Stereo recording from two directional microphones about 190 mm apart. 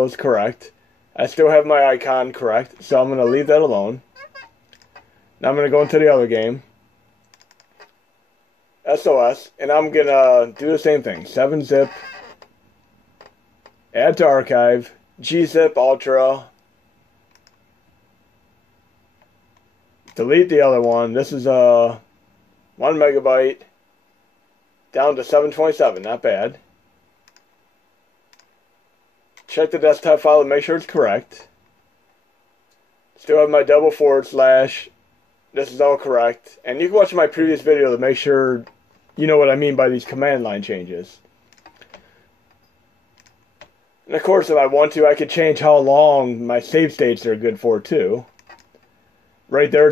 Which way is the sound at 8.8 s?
15° left (ahead or behind).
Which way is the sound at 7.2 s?
75° left (ahead or behind).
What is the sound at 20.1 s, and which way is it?
Speech, 15° left (ahead or behind).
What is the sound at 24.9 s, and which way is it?
Speech, 15° left (ahead or behind).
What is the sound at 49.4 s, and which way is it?
Speech, 15° left (ahead or behind).